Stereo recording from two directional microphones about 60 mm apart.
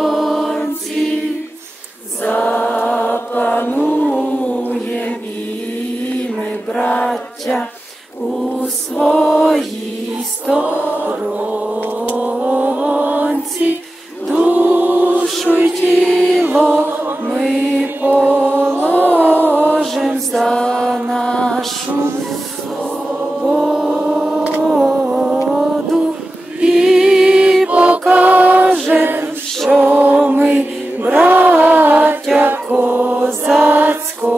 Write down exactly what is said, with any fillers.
запануєм і ми, браття, у своїй сторонці, душу й тіло ми положим за нашу свободу і покажем, що ми браття козацького.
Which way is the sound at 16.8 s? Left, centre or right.
Right.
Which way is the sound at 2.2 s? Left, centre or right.
Left.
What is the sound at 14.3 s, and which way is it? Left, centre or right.
Music, right.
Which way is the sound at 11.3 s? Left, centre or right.
Right.